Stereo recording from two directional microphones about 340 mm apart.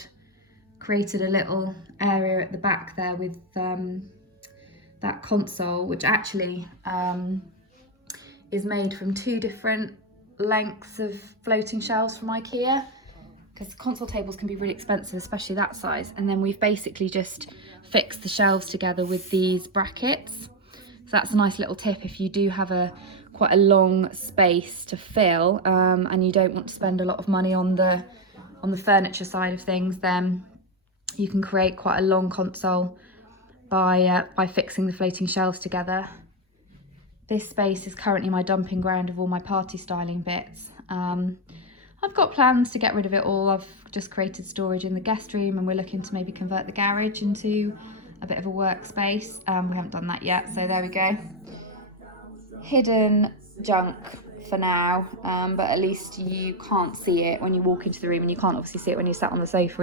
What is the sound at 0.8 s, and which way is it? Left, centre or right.
A woman's voice, centre.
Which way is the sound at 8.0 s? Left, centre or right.
Centre.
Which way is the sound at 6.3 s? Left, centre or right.
Centre.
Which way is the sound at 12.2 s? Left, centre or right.
Centre.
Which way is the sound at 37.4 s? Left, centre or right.
Centre.